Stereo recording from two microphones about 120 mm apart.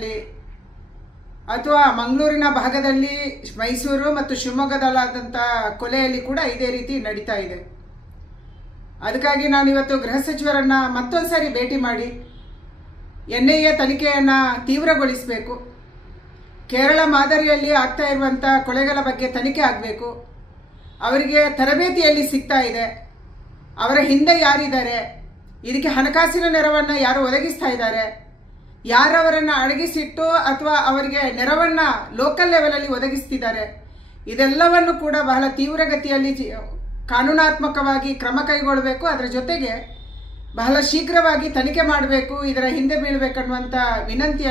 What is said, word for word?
ಅಥವಾ ಮಂಗಳೂರಿನ ಭಾಗದಲ್ಲಿ ಮೈಸೂರು ಮತ್ತು ಶಿವಮೊಗ್ಗದಲ್ಲಾದಂಥ ಕೊಲೆಯಲ್ಲಿ ಕೂಡ ಇದೇ ರೀತಿ ನಡೀತಾ ಇದೆ. ಅದಕ್ಕಾಗಿ ನಾನು ಇವತ್ತು ಗೃಹ ಸಚಿವರನ್ನ ಮತ್ತೊಂದು ಸಾರಿ ಭೇಟಿ ಮಾಡಿ ಎನ್ ಐ ಎ ತನಿಖೆಯನ್ನು ತೀವ್ರಗೊಳಿಸಬೇಕು, ಕೇರಳ ಮಾದರಿಯಲ್ಲಿ ಆಗ್ತಾ ಇರುವಂಥ ಕೊಲೆಗಳ ಬಗ್ಗೆ ತನಿಖೆ ಆಗಬೇಕು, ಅವರಿಗೆ ತರಬೇತಿಯಲ್ಲಿ ಸಿಗ್ತಾ ಇದೆ, ಅವರ ಹಿಂದೆ ಯಾರಿದ್ದಾರೆ, ಇದಕ್ಕೆ ಹಣಕಾಸಿನ ನೆರವನ್ನು ಯಾರು ಒದಗಿಸ್ತಾ ಇದ್ದಾರೆ, ಯಾರವರನ್ನು ಅಡಗಿಸಿಟ್ಟು ಅಥವಾ ಅವರಿಗೆ ನೆರವನ್ನು ಲೋಕಲ್ ಲೆವೆಲಲ್ಲಿ ಒದಗಿಸ್ತಿದ್ದಾರೆ, ಇದೆಲ್ಲವನ್ನು ಕೂಡ ಬಹಳ ತೀವ್ರಗತಿಯಲ್ಲಿ ಕಾನೂನಾತ್ಮಕವಾಗಿ ಕ್ರಮ ಕೈಗೊಳ್ಳಬೇಕು. ಅದರ ಜೊತೆಗೆ ಬಹಳ ಶೀಘ್ರವಾಗಿ ತನಿಖೆ ಮಾಡಬೇಕು, ಇದರ ಹಿಂದೆ ಬೀಳಬೇಕನ್ನುವಂಥ ವಿನಂತಿ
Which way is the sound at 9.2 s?
10° left (ahead or behind).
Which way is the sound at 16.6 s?
10° left (ahead or behind).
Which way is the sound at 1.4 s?
10° left (ahead or behind).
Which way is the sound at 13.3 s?
10° left (ahead or behind).